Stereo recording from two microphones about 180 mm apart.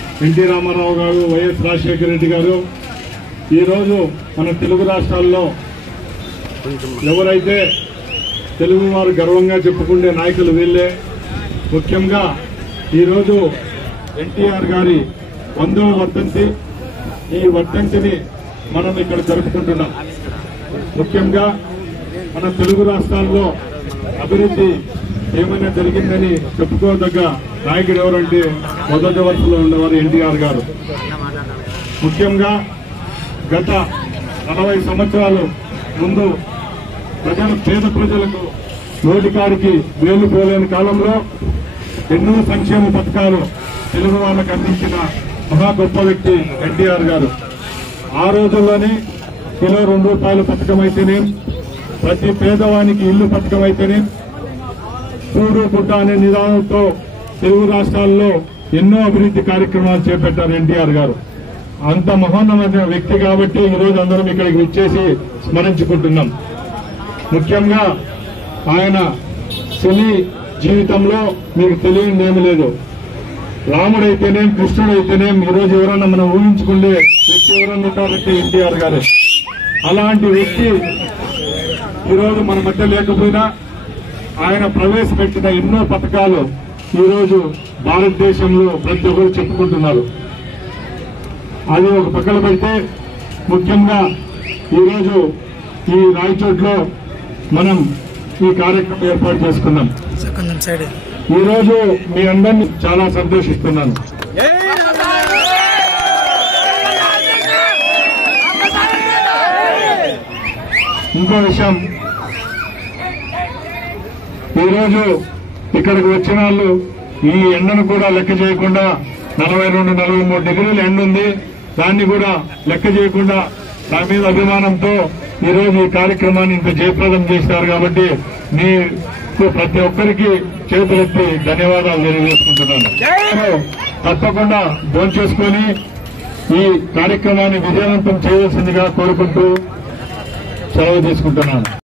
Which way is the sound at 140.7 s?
45° left (ahead or behind).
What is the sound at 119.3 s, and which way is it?
A man's voice, 45° left (ahead or behind).